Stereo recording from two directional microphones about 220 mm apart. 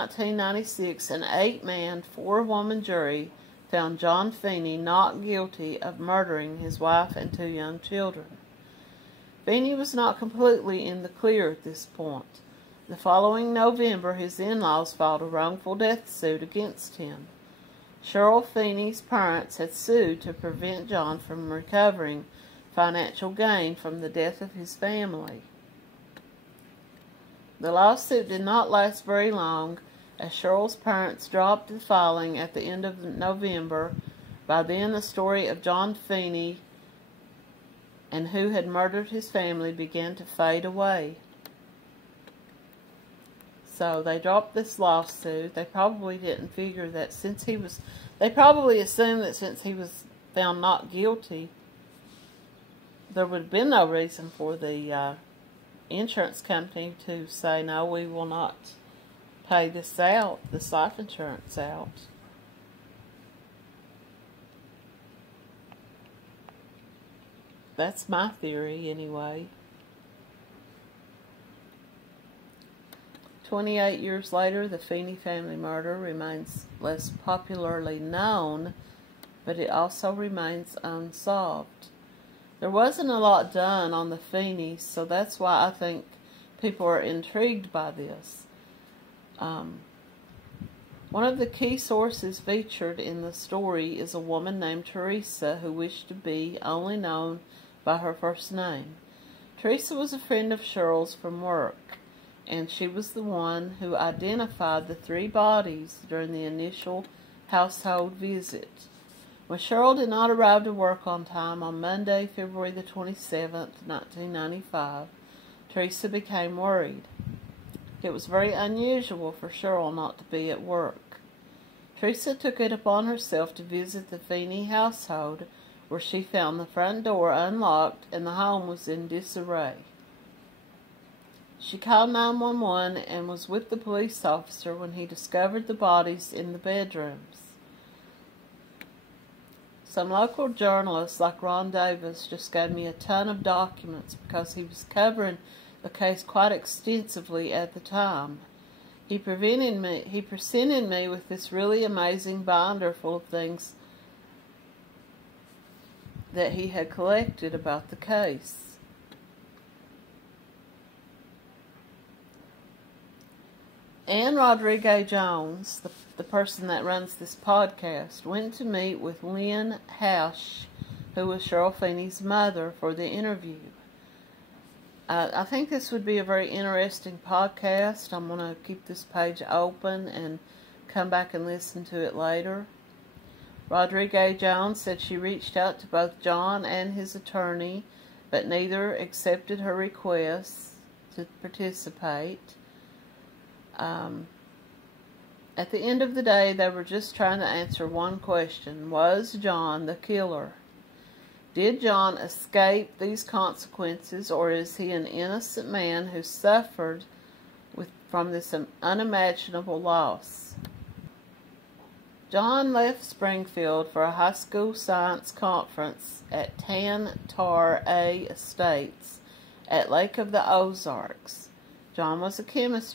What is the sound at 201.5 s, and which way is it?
A woman's voice, 15° right (ahead or behind).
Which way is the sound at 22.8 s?
20° right (ahead or behind).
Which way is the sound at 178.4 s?
20° right (ahead or behind).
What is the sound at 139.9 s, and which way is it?
Speech, 20° right (ahead or behind).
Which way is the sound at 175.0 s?
20° right (ahead or behind).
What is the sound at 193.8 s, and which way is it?
A woman's voice, 15° right (ahead or behind).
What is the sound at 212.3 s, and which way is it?
A woman's voice, 20° right (ahead or behind).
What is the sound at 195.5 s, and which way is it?
A woman's voice, 20° right (ahead or behind).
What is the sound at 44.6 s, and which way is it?
Speech, 20° right (ahead or behind).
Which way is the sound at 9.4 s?
15° right (ahead or behind).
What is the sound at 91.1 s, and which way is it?
Speech, 20° right (ahead or behind).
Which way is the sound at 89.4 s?
20° right (ahead or behind).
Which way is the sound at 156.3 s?
20° right (ahead or behind).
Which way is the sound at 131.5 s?
20° right (ahead or behind).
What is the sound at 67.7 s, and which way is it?
Speech, 25° right (ahead or behind).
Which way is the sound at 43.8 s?
20° right (ahead or behind).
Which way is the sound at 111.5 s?
20° right (ahead or behind).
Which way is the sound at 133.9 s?
20° right (ahead or behind).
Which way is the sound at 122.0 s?
20° right (ahead or behind).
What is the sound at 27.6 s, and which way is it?
Speech, 20° right (ahead or behind).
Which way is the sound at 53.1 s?
20° right (ahead or behind).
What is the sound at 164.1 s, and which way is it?
A woman's voice, 20° right (ahead or behind).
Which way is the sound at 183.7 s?
20° right (ahead or behind).